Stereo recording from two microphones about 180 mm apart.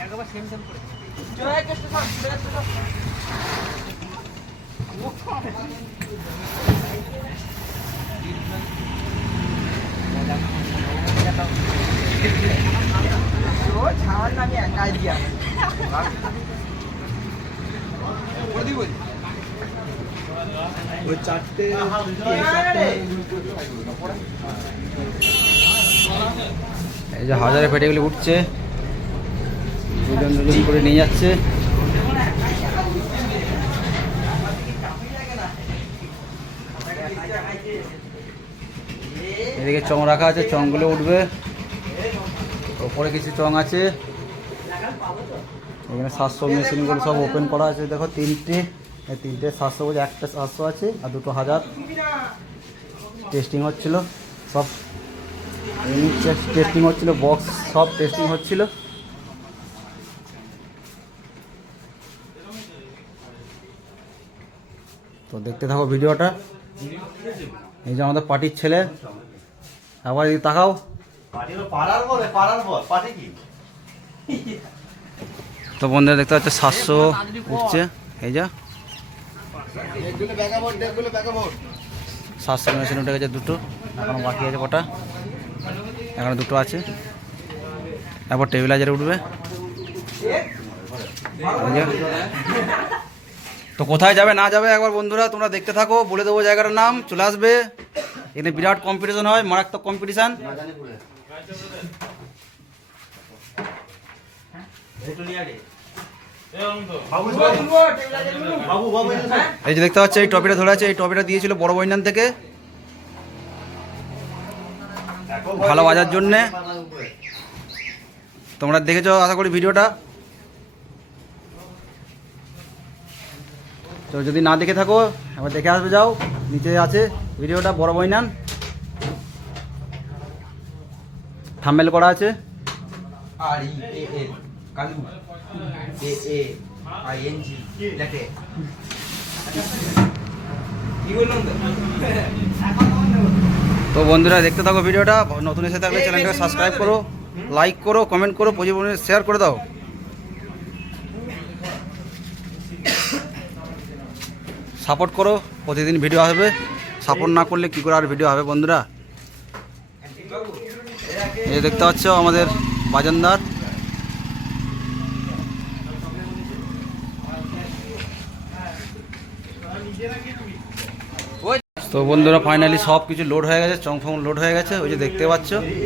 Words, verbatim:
একবার same same করে জয় Krishna sir জয় কৃষ্ণ ও ছাড় না আমি একাই দিয়া করে দিব ওই চারটে এই যে হাজারে পেটেগুলি উঠছে দুজন দুজন করে নিয়ে যাচ্ছে এদিকে চং রাখা আছে চংগুলো উঠবে ওপরে কিছু চং আছে এখানে সাতশো মেশিনগুলো সব ওপেন করা আছে দেখো তিনটে তিনটে সাতশো বলছে একটা সাতশো আছে আর দুটো হাজার টেস্টিং হচ্ছিল সব টেস্টিং হচ্ছিল বক্স সব টেস্টিং হচ্ছিল তো দেখতে থাকো ভিডিওটা এই যে আমাদের পার্টির ছেলে আবার এই তাকাও তো বন্ধুরা দেখতে পাচ্ছে সাতশো উঠছে এই যা সাতশো মেশিন উঠে গেছে দুটো এখনো বাকি আছে কটা এখনো দুটো আছে তারপর টেবিলাইজারে উঠবে তো কোথায় যাবে না যাবে একবার বন্ধুরা তোমরা দেখতে থাকো বলে দেবো জায়গাটার নাম চলে আসবে এখানে বিরাট কম্পিটিশন হয় মারাত্মক কম্পিটিশন এই যে দেখতে পাচ্ছ এই টপিটা ধরে আছে এই টপিটা দিয়েছিল বড় বইনান থেকে ভালো বাজার জন্যে তোমরা দেখেছো আশা করি ভিডিওটা তো যদি না দেখে থাকো এবার দেখে আসবে যাও নিচে আছে ভিডিওটা বড় বইনান থাম্বনেল করা আছে আর ই এ এল কালু এ এ আই এন জি লেটে কি বললাম তো বন্ধুরা দেখতে থাকো ভিডিওটা নতুন এসে থাকলে চ্যানেলটাকে সাবস্ক্রাইব করো লাইক করো কমেন্ট করো প্রচুর পরিমাণে শেয়ার করে দাও সাপোর্ট করো প্রতিদিন ভিডিও আসবে সাপোর্ট না করলে কী করে আর ভিডিও হবে বন্ধুরা এই দেখতে পাচ্ছ আমাদের বাজানদার তো বন্ধুরা ফাইনালি সব কিছু লোড হয়ে গেছে চংফং লোড হয়ে গেছে ওই যে দেখতে পাচ্ছ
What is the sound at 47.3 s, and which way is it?
Speech, 15° right (ahead or behind).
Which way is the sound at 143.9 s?
5° left (ahead or behind).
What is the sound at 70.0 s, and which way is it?
Speech, 10° right (ahead or behind).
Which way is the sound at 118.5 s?
Centre (ahead or behind).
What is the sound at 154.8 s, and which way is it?
Speech, centre (ahead or behind).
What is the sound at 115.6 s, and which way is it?
A man's voice, centre (ahead or behind).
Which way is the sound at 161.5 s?
Centre (ahead or behind).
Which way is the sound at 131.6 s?
10° right (ahead or behind).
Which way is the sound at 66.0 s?
15° right (ahead or behind).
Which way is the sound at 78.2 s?
Centre (ahead or behind).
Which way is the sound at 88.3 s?
Centre (ahead or behind).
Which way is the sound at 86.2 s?
Centre (ahead or behind).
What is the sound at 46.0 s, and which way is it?
A man's voice, 10° left (ahead or behind).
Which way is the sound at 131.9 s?
5° right (ahead or behind).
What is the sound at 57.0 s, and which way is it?
Speech, 15° right (ahead or behind).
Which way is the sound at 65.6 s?
20° right (ahead or behind).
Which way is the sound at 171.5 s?
5° right (ahead or behind).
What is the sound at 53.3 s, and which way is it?
Speech, 5° right (ahead or behind).